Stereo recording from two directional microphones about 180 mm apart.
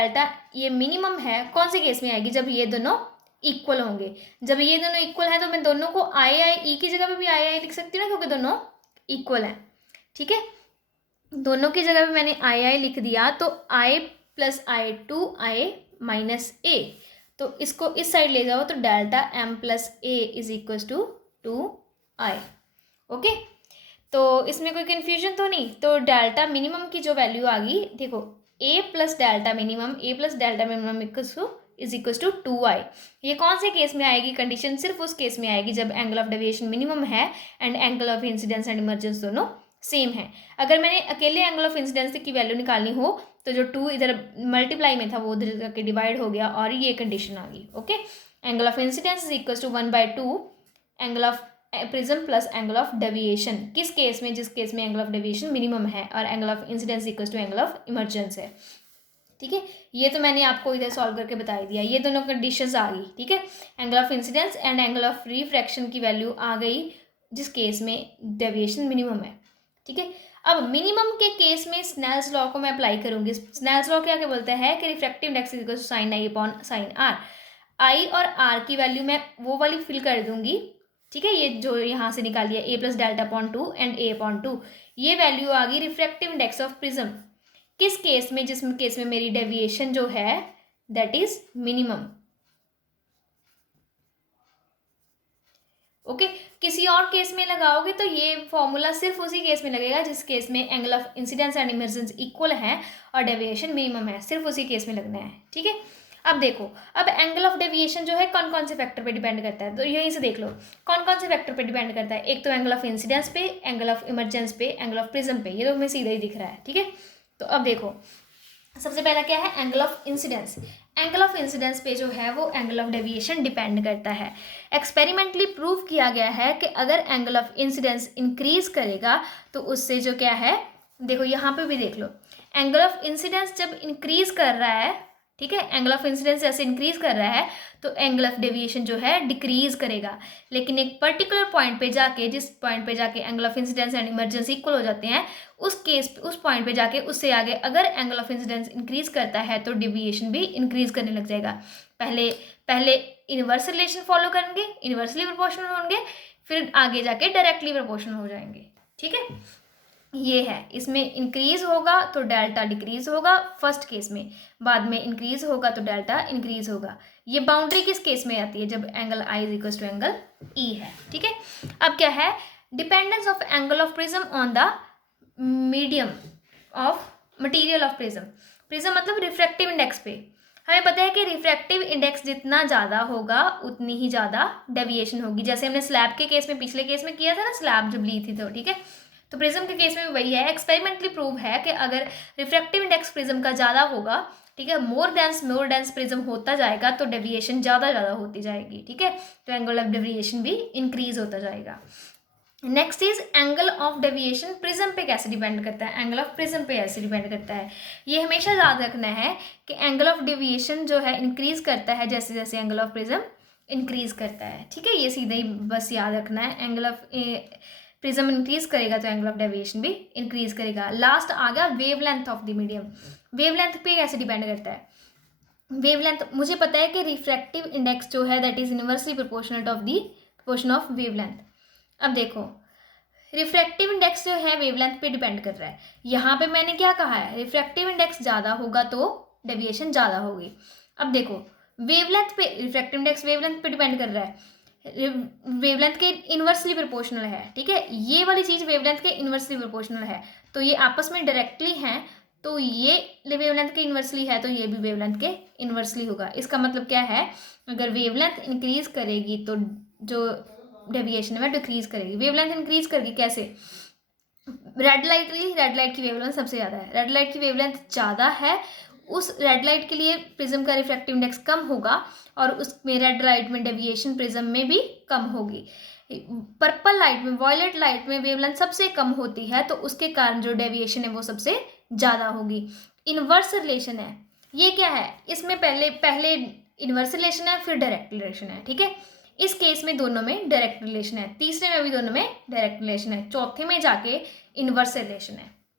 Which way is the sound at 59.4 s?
20° right (ahead or behind).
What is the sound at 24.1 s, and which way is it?
A woman's voice, 15° right (ahead or behind).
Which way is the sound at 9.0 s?
15° right (ahead or behind).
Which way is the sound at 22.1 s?
20° right (ahead or behind).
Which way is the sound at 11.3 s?
15° right (ahead or behind).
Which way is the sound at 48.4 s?
15° right (ahead or behind).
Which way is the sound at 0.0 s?
20° right (ahead or behind).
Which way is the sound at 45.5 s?
15° right (ahead or behind).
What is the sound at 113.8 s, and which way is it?
A woman's voice, 15° right (ahead or behind).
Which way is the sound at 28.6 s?
15° right (ahead or behind).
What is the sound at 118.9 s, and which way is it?
A woman's voice, 10° right (ahead or behind).